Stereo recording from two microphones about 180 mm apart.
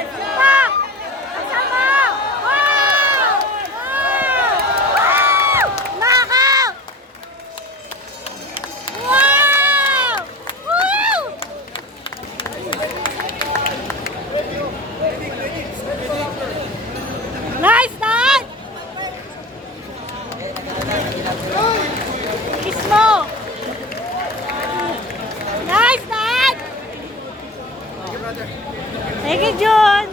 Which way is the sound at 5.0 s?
15° right (ahead or behind).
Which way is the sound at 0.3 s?
10° right (ahead or behind).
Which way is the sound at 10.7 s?
5° right (ahead or behind).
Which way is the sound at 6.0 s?
15° right (ahead or behind).